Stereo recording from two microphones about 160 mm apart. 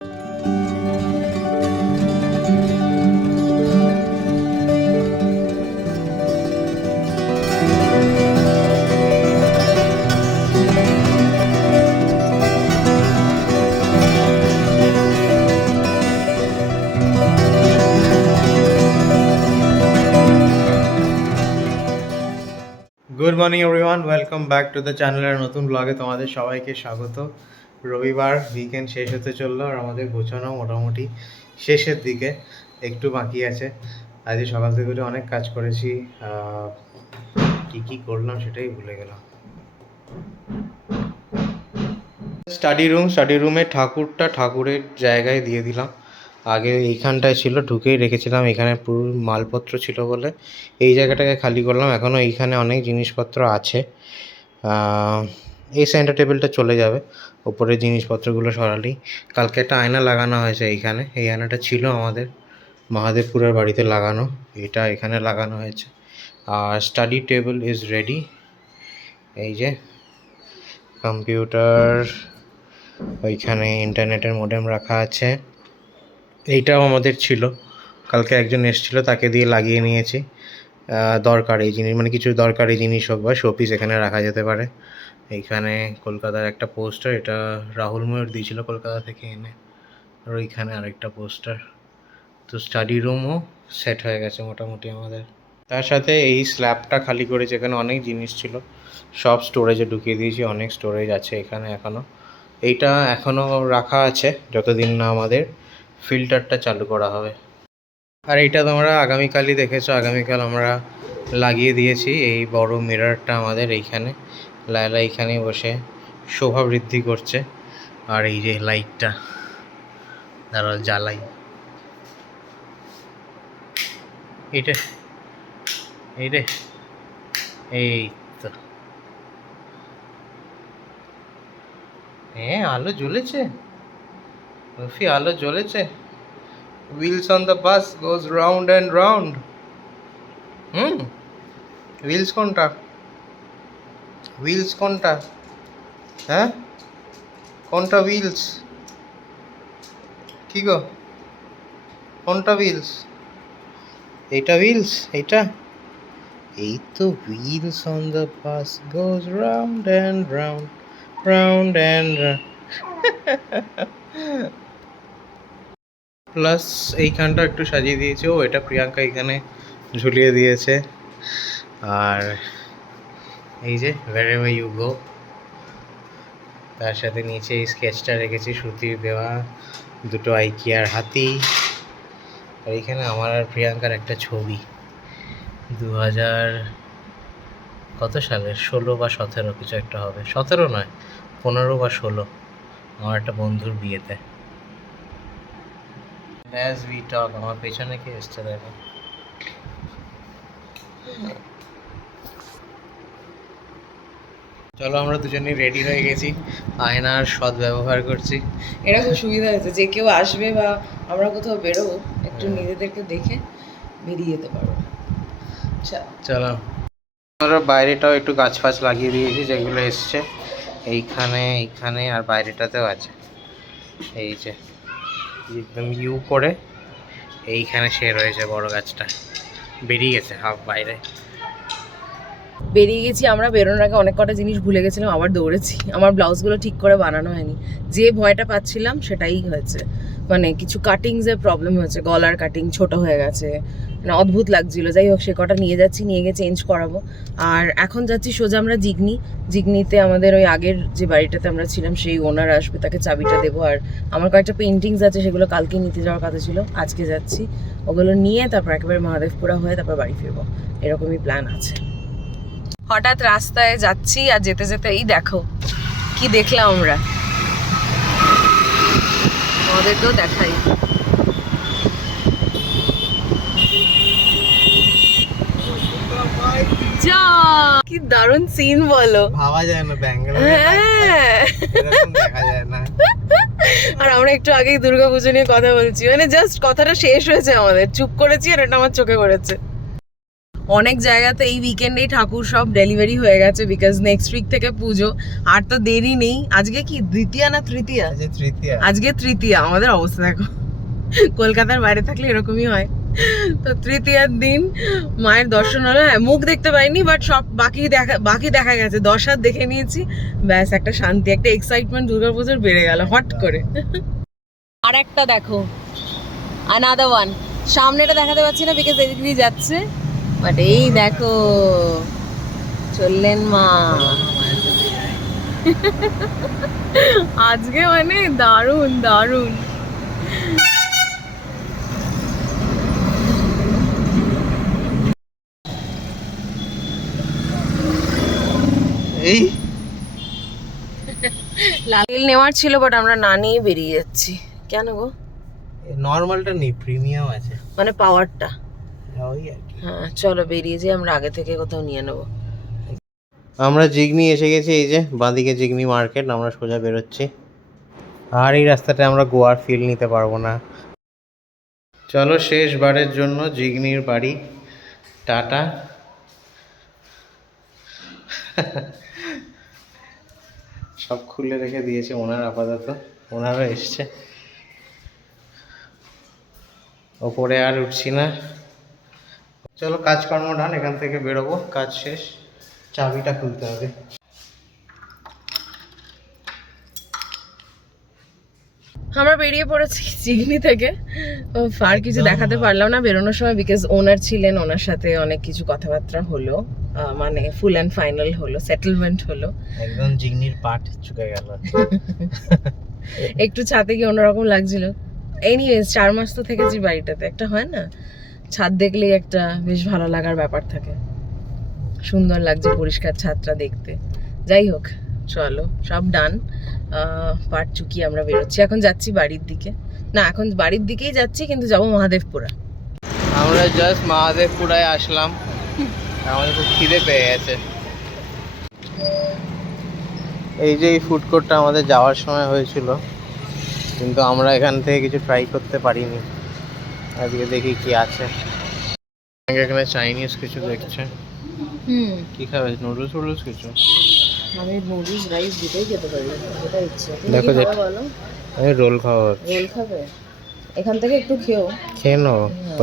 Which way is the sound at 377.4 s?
5° right (ahead or behind).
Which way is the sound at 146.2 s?
20° right (ahead or behind).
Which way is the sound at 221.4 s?
15° right (ahead or behind).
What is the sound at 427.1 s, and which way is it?
Speech, 5° left (ahead or behind).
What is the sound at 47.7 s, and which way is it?
Speech, 10° right (ahead or behind).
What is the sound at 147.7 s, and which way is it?
Speech, 15° right (ahead or behind).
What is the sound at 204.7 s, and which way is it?
Speech, centre (ahead or behind).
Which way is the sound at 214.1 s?
65° right (ahead or behind).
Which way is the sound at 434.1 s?
5° left (ahead or behind).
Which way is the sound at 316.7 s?
30° right (ahead or behind).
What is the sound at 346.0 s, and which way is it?
Speech, 10° right (ahead or behind).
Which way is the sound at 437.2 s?
5° right (ahead or behind).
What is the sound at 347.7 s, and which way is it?
Speech, 65° left (ahead or behind).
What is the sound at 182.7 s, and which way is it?
Speech, 20° right (ahead or behind).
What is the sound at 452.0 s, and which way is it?
Speech, 80° right.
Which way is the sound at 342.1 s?
5° right (ahead or behind).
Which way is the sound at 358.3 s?
10° left (ahead or behind).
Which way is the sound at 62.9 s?
40° right (ahead or behind).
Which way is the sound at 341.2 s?
60° right (ahead or behind).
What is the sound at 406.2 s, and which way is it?
Speech, 5° right (ahead or behind).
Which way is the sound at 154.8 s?
25° right (ahead or behind).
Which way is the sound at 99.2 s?
5° right (ahead or behind).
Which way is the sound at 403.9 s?
10° right (ahead or behind).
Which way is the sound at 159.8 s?
25° right (ahead or behind).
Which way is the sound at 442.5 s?
Centre (ahead or behind).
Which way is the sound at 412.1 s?
5° right (ahead or behind).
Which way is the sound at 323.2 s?
25° left (ahead or behind).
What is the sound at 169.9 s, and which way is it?
Speech, 30° right (ahead or behind).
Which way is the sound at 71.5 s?
20° right (ahead or behind).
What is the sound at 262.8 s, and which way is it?
Speech, centre (ahead or behind).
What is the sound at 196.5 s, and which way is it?
Speech, 20° right (ahead or behind).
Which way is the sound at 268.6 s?
70° right (ahead or behind).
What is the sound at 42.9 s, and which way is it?
Speech, 10° right (ahead or behind).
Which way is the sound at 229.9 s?
15° right (ahead or behind).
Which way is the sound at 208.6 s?
55° right (ahead or behind).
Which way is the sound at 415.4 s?
5° right (ahead or behind).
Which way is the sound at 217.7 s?
25° right (ahead or behind).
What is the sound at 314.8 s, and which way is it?
Speech, 35° right (ahead or behind).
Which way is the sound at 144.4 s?
20° right (ahead or behind).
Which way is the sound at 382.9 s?
15° right (ahead or behind).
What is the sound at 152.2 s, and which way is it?
Speech, 20° right (ahead or behind).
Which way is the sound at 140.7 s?
15° right (ahead or behind).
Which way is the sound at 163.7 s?
15° right (ahead or behind).